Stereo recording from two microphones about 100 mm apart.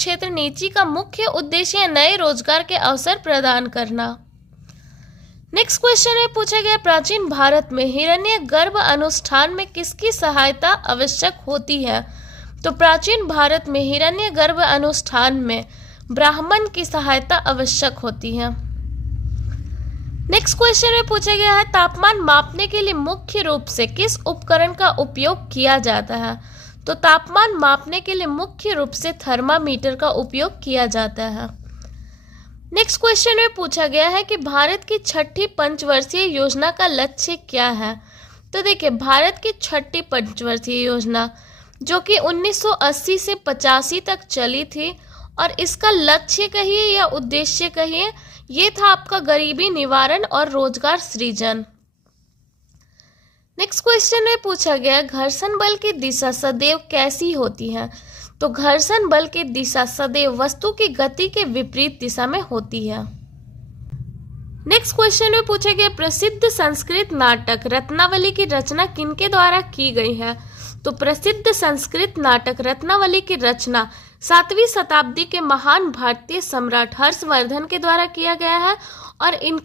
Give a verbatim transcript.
क्षेत्र नीति का मुख्य उद्देश्य नए रोजगार के अवसर प्रदान करना। नेक्स्ट क्वेश्चन है पूछा गया प्राचीन भारत में हिरण्यगर्भ अनुष्ठान में किसकी सहायता आवश्यक होती है? तो प्राचीन भारत में हिरण्यगर्भ अनुष्ठान में ब्राह्मण की सहायता आवश्यक होती है। नेक्स्ट क्वेश्चन में पूछा गया है तापमान मापने के लिए मुख्य रूप से किस उपकरण का उपयोग किया जाता है? तो तापमान मापने के लिए मुख्य रूप से थर्मामीटर का उपयोग किया जाता है। नेक्स्ट क्वेश्चन में पूछा गया है कि भारत की छठी पंचवर्षीय योजना का लक्ष्य क्या है? तो देखिए भारत की छठी पंचवर्षीय योजना जो कि उन्नीस सौ अस्सी से पचासी तक चली थी और इसका लक्ष्य कहिए या उद्देश्य कहिए ये था आपका गरीबी निवारण और रोजगार सृजन। नेक्स्ट क्वेश्चन में पूछा गया घर्षण बल की दिशा सदैव कैसी होती है? तो घर्षण बल की दिशा सदैव वस्तु की गति के विपरीत दिशा में होती है। नेक्स्ट क्वेश्चन में पूछा गया प्रसिद्ध संस्कृत नाटक रत्नावली की रचना किनके द्वारा की गई है? तो प्रसिद्ध संस्कृत नाटक रत्नावली की रचना सातवीं शताब्दी के महान भारतीय सम्राट हर्षवर्धन के द्वारा किया गया है और इन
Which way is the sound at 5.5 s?
15° right (ahead or behind).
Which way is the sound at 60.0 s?
20° right (ahead or behind).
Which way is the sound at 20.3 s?
15° right (ahead or behind).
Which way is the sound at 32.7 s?
15° right (ahead or behind).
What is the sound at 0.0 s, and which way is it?
A woman's voice, 5° right (ahead or behind).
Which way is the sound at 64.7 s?
15° right (ahead or behind).